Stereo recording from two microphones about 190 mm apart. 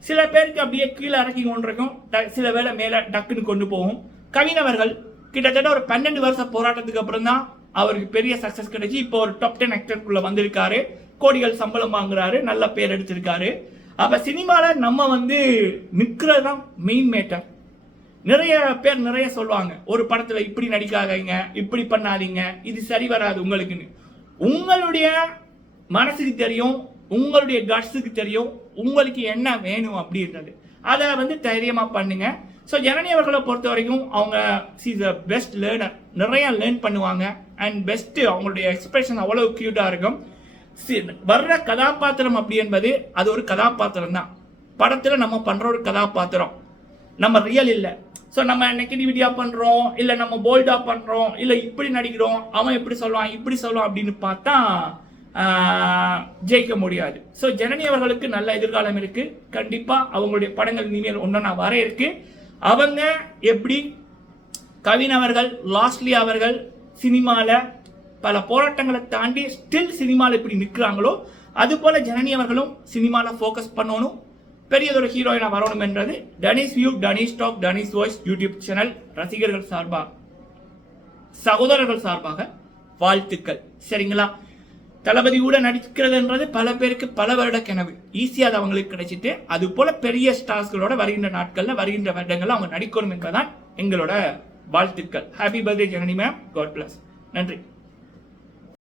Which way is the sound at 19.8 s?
5° right (ahead or behind).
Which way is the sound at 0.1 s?
5° right (ahead or behind).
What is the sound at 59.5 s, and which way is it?
A man's voice, 5° right (ahead or behind).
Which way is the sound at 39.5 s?
5° right (ahead or behind).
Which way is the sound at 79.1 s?
5° right (ahead or behind).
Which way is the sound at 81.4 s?
5° right (ahead or behind).